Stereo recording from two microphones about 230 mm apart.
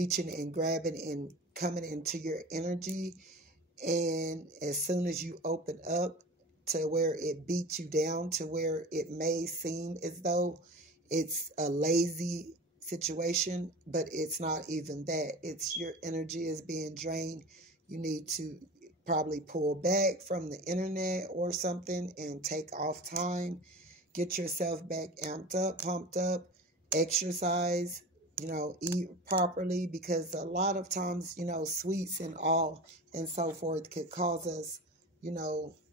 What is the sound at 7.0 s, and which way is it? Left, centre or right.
Speech, right.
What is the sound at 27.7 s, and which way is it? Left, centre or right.
Speech, right.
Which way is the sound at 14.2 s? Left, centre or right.
Right.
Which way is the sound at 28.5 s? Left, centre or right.
Right.